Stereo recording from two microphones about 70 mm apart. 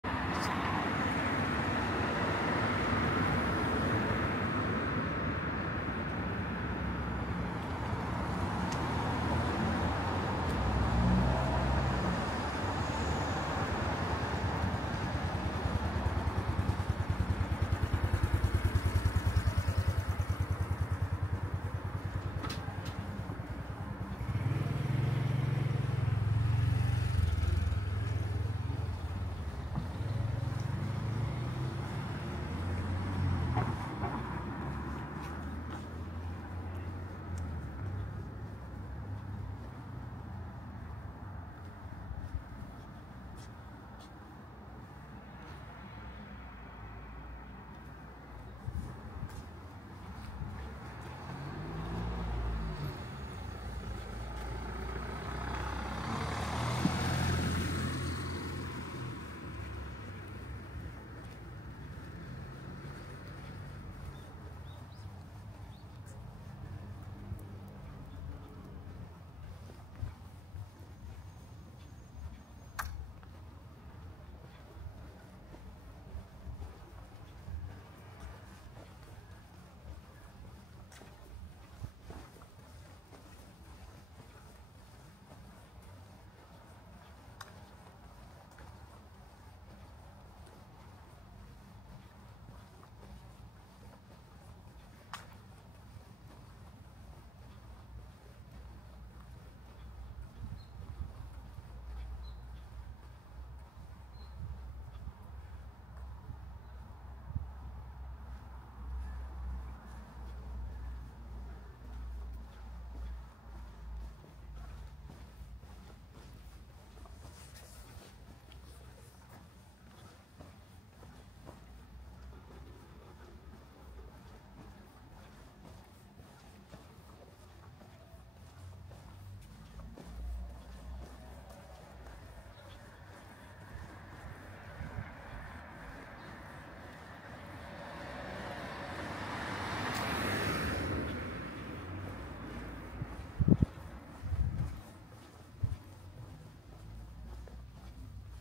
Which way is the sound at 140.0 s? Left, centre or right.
Right.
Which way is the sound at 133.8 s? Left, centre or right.
Centre.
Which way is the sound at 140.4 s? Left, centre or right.
Right.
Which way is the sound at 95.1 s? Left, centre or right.
Centre.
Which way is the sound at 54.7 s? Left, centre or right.
Right.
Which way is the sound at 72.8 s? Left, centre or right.
Centre.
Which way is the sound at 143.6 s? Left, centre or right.
Centre.